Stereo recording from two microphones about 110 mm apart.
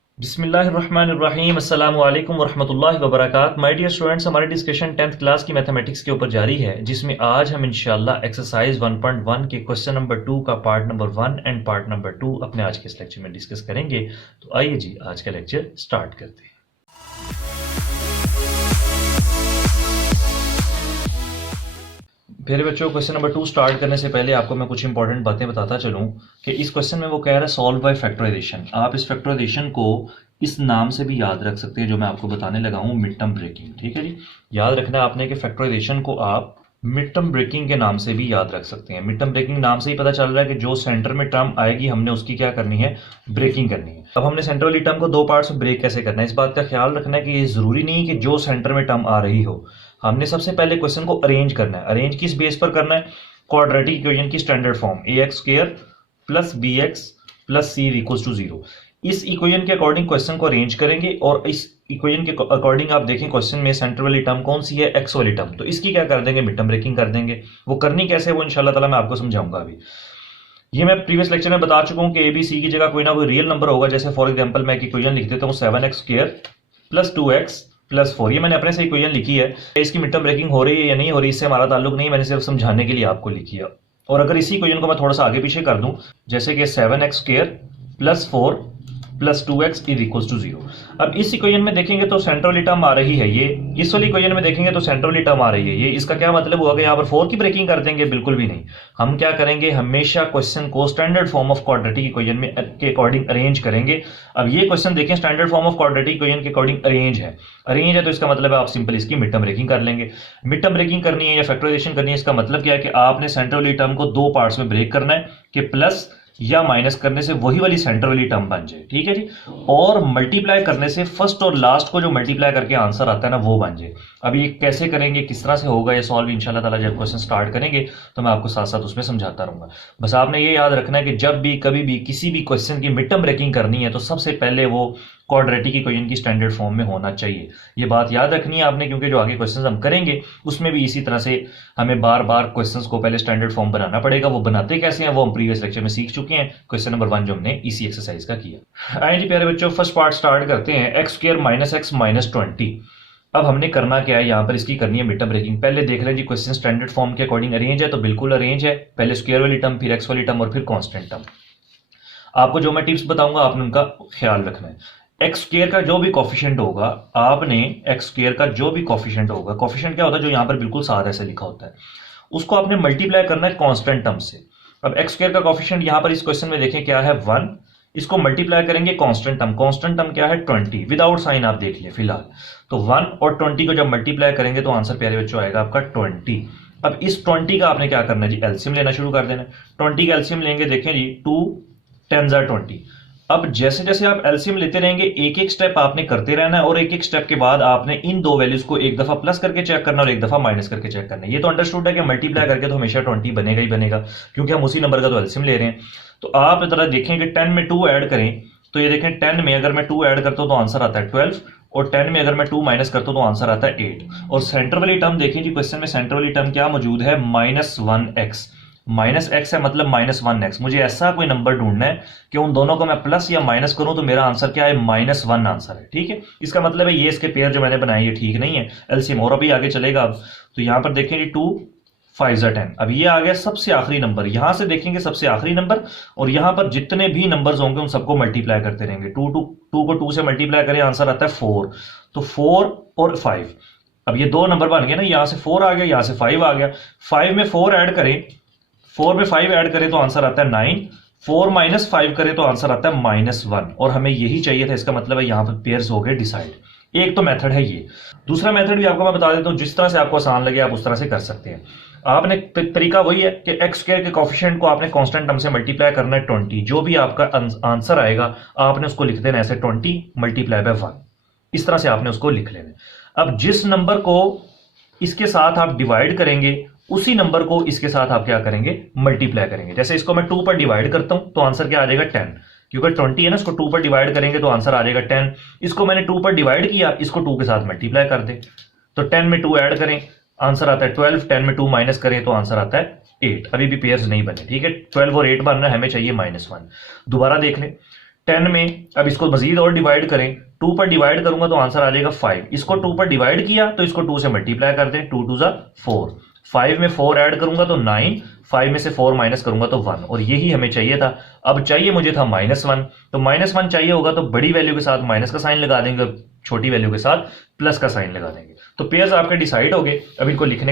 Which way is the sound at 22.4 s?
40° left (ahead or behind).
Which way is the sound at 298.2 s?
25° left (ahead or behind).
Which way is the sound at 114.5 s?
35° left (ahead or behind).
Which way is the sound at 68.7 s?
35° left (ahead or behind).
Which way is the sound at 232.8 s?
35° left (ahead or behind).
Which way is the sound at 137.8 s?
30° left (ahead or behind).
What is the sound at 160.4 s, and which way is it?
Speech, 30° left (ahead or behind).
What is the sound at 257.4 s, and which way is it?
Speech, 35° left (ahead or behind).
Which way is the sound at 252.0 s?
35° left (ahead or behind).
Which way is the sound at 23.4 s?
40° left (ahead or behind).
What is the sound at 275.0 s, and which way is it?
Speech, 20° left (ahead or behind).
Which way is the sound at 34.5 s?
45° left (ahead or behind).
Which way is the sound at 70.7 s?
35° left (ahead or behind).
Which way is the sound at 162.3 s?
40° left (ahead or behind).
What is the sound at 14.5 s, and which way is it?
A man's voice, 35° left (ahead or behind).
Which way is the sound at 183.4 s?
35° left (ahead or behind).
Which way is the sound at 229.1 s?
40° left (ahead or behind).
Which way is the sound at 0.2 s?
35° left (ahead or behind).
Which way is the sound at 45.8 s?
35° left (ahead or behind).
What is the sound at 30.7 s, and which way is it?
Speech, 35° left (ahead or behind).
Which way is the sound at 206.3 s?
35° left (ahead or behind).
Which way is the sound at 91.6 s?
35° left (ahead or behind).